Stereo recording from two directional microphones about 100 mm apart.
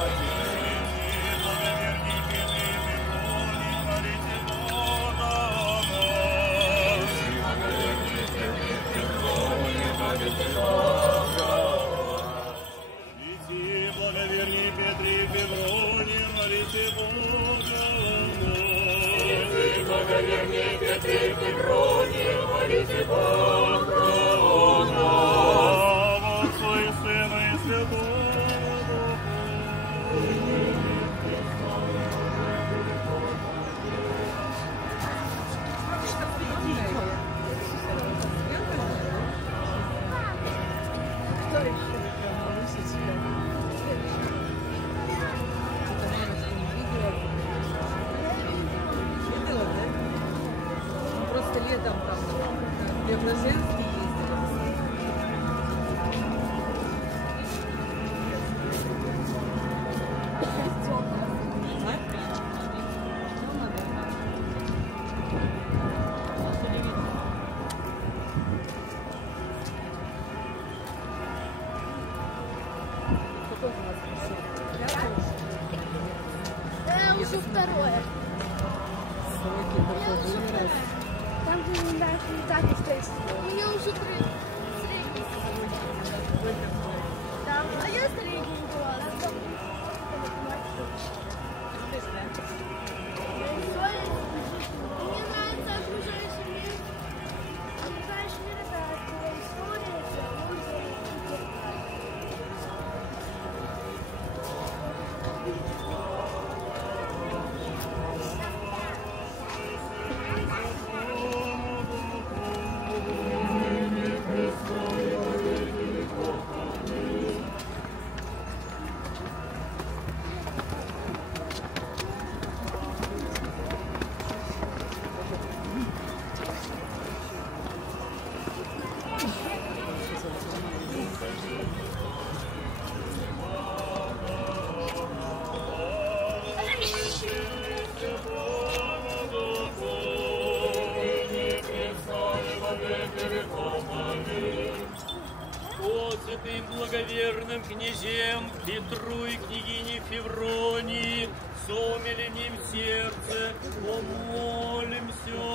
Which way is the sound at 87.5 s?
25° left (ahead or behind).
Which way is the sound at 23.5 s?
15° left (ahead or behind).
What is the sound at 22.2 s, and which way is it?
Choir, 10° left (ahead or behind).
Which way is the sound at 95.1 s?
25° left (ahead or behind).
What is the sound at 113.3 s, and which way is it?
Music, 5° left (ahead or behind).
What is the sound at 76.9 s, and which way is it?
Speech, 30° left (ahead or behind).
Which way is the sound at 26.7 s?
15° right (ahead or behind).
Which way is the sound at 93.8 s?
25° left (ahead or behind).